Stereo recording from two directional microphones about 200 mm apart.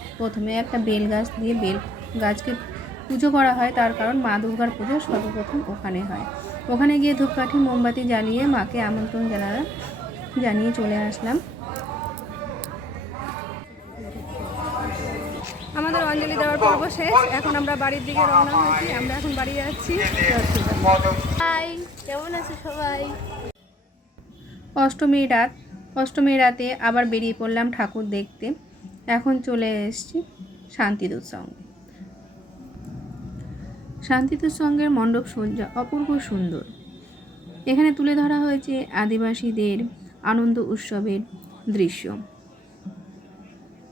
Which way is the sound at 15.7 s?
10° left (ahead or behind).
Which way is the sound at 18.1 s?
35° right (ahead or behind).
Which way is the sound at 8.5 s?
5° left (ahead or behind).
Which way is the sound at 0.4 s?
5° left (ahead or behind).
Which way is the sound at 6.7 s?
5° left (ahead or behind).